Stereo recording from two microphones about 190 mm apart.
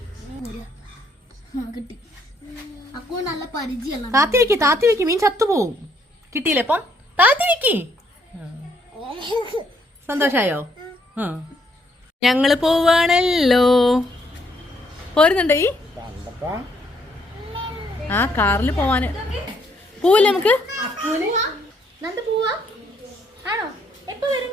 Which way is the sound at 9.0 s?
25° right (ahead or behind).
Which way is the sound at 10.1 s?
10° right (ahead or behind).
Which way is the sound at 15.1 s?
5° left (ahead or behind).